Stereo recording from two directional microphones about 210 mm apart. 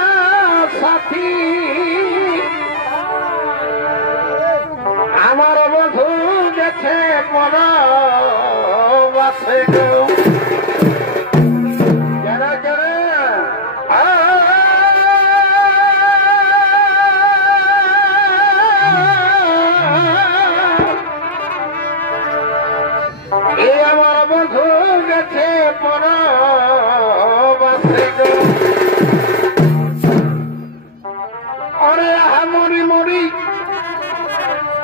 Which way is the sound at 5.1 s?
40° left (ahead or behind).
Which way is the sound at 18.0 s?
45° left (ahead or behind).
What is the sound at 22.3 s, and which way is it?
Music, 30° left (ahead or behind).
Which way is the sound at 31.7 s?
45° left (ahead or behind).